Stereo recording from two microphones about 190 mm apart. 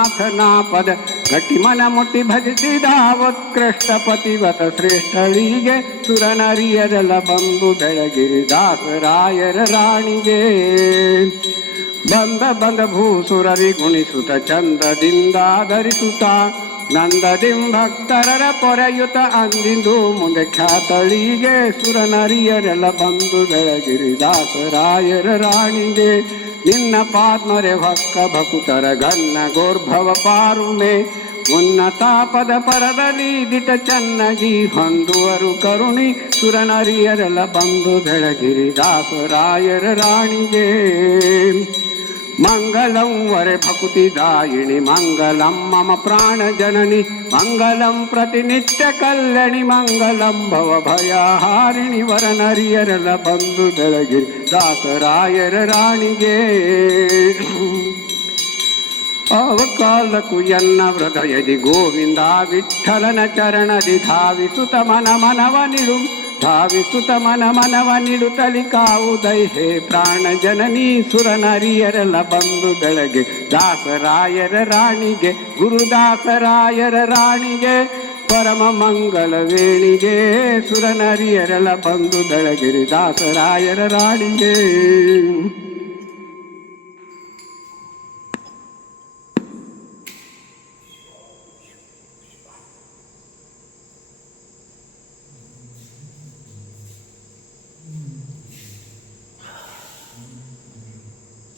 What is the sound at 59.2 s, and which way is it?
Jingle bell, 35° left (ahead or behind).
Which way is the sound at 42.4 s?
40° left (ahead or behind).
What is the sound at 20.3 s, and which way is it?
Music, 35° left (ahead or behind).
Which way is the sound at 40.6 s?
40° left (ahead or behind).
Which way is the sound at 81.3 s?
35° left (ahead or behind).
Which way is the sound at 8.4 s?
35° left (ahead or behind).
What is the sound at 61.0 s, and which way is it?
Jingle bell, 35° left (ahead or behind).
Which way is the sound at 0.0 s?
35° left (ahead or behind).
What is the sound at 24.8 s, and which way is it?
Music, 35° left (ahead or behind).